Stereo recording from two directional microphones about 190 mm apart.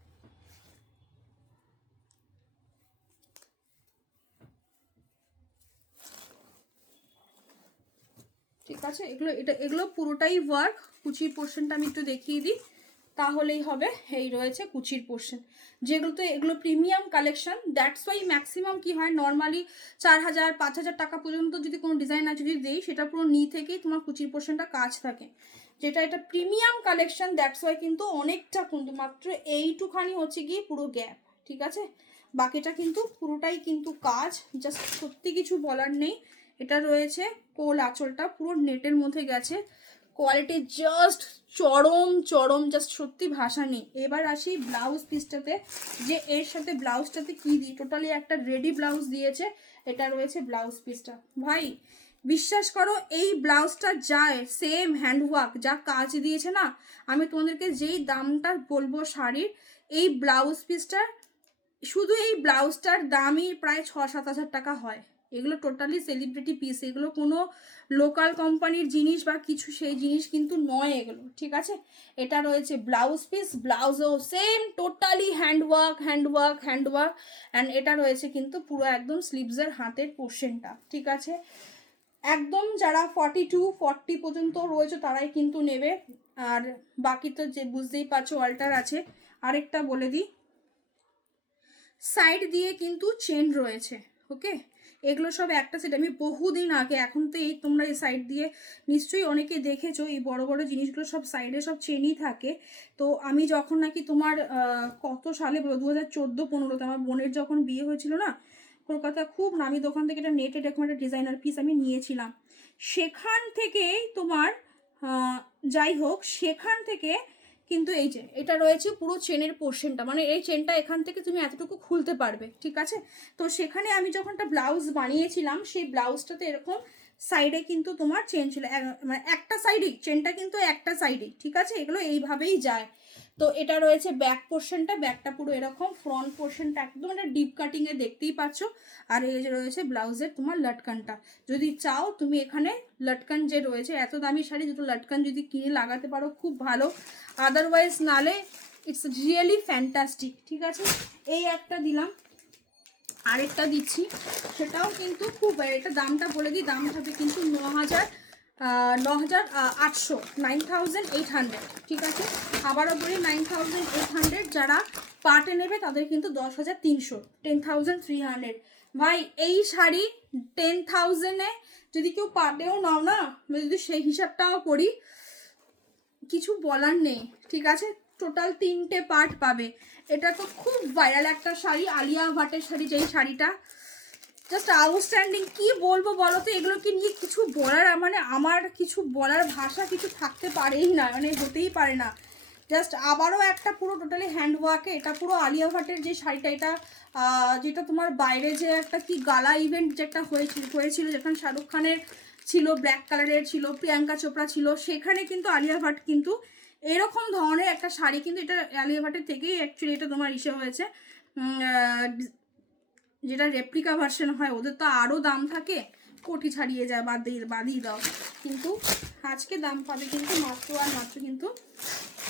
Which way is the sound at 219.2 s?
15° left (ahead or behind).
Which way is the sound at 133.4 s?
25° left (ahead or behind).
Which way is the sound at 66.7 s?
20° left (ahead or behind).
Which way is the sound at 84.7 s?
15° left (ahead or behind).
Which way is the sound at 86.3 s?
20° left (ahead or behind).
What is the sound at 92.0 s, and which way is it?
A woman's voice, 15° left (ahead or behind).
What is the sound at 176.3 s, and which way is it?
A woman's voice, 15° left (ahead or behind).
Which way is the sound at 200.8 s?
15° left (ahead or behind).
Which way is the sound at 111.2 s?
15° left (ahead or behind).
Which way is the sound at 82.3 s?
15° left (ahead or behind).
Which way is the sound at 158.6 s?
15° left (ahead or behind).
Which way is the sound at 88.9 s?
15° left (ahead or behind).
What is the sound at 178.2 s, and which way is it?
A woman's voice, 20° left (ahead or behind).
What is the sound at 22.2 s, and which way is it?
A woman's voice, 15° left (ahead or behind).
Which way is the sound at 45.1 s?
15° left (ahead or behind).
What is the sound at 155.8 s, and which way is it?
A woman's voice, 15° left (ahead or behind).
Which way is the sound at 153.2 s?
15° left (ahead or behind).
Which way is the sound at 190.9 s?
20° left (ahead or behind).